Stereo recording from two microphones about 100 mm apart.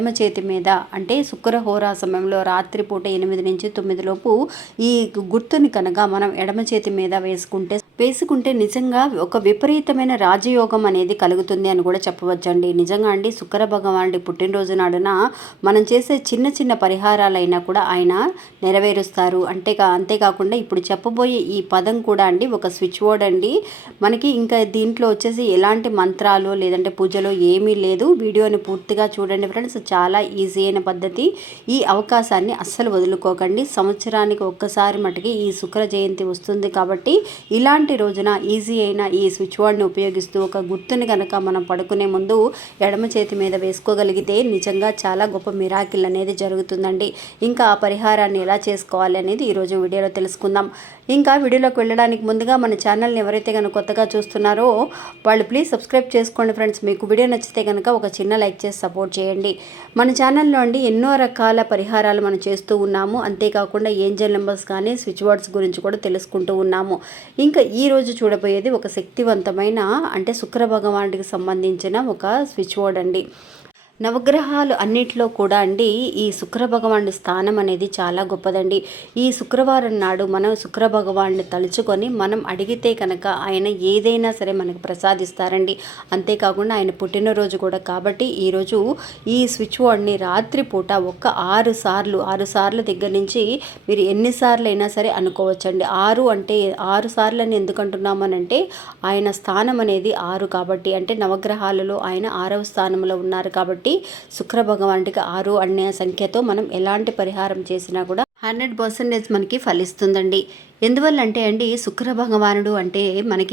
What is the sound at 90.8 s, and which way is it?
A woman's voice, 25° right (ahead or behind).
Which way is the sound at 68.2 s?
20° right (ahead or behind).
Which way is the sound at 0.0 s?
20° right (ahead or behind).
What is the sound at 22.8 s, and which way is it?
Speech, 30° right (ahead or behind).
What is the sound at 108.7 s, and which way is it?
A woman's voice, 25° right (ahead or behind).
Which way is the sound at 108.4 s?
40° right (ahead or behind).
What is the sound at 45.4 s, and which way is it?
Speech, 30° right (ahead or behind).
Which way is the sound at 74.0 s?
15° right (ahead or behind).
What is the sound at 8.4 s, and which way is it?
A woman's voice, 10° right (ahead or behind).